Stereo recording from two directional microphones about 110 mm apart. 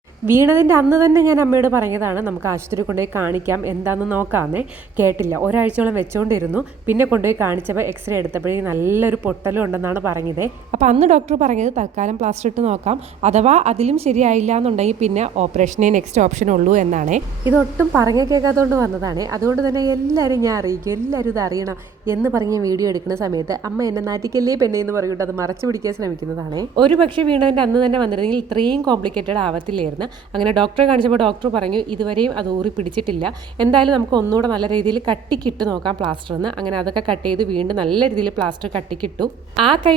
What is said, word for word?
വീണതിൻ്റെ അന്ന് തന്നെ ഞാൻ അമ്മയോട് പറഞ്ഞതാണ് നമുക്ക് ആശുപത്രി കൊണ്ടുപോയി കാണിക്കാം, എന്താണെന്ന് നോക്കാമെന്നേ. കേട്ടില്ല. ഒരാഴ്ചയോളം വെച്ചുകൊണ്ടിരുന്നു. പിന്നെ കൊണ്ടുപോയി കാണിച്ചപ്പോൾ എക്സ്റേ എടുത്തപ്പോഴേ നല്ലൊരു പൊട്ടലും ഉണ്ടെന്നാണ് പറഞ്ഞത്. അപ്പോൾ അന്ന് ഡോക്ടർ പറഞ്ഞത് തൽക്കാലം പ്ലാസ്റ്റർ ഇട്ട് നോക്കാം, അഥവാ അതിലും ശരിയായില്ല എന്നുണ്ടെങ്കിൽ പിന്നെ ഓപ്പറേഷനേ നെക്സ്റ്റ് ഓപ്ഷൻ ഉള്ളൂ എന്നാണ്. ഇതൊട്ടും പറഞ്ഞു കേൾക്കാത്തതുകൊണ്ട് വന്നതാണ്. അതുകൊണ്ട് തന്നെ എല്ലാവരും ഞാൻ അറിയിക്കും, എല്ലാവരും ഇത് അറിയണം എന്ന് പറഞ്ഞ് വീഡിയോ എടുക്കുന്ന സമയത്ത് അമ്മ എന്നെ നാറ്റിക്കല്ലേ പെണ്ണേ എന്ന് പറഞ്ഞിട്ട് അത് മറച്ചു പിടിക്കാൻ ശ്രമിക്കുന്നതാണ്. ഒരു പക്ഷേ വീണതിൻ്റെ അന്ന് തന്നെ വന്നിരുന്നെങ്കിൽ ഇത്രയും കോംപ്ലിക്കേറ്റഡ് ആവത്തില്ലായിരുന്നു. അങ്ങനെ ഡോക്ടറെ കാണിച്ചപ്പോൾ ഡോക്ടർ പറഞ്ഞു ഇതുവരെയും അത് ഊറി പിടിച്ചിട്ടില്ല, എന്തായാലും നമുക്ക് ഒന്നുകൂടെ നല്ല രീതിയിൽ കട്ടിക്കിട്ട് നോക്കാം പ്ലാസ്റ്റർ എന്ന്. അങ്ങനെ അതൊക്കെ കട്ട് ചെയ്ത് വീണ്ടും നല്ല രീതിയിൽ പ്ലാസ്റ്റർ കട്ടിക്കിട്ടു. ആ കൈ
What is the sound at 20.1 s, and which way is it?
A woman's voice, 30° right (ahead or behind).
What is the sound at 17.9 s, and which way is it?
A woman's voice, 30° right (ahead or behind).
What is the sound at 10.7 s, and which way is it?
A woman's voice, 90° right.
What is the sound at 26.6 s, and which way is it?
A woman's voice, 45° right (ahead or behind).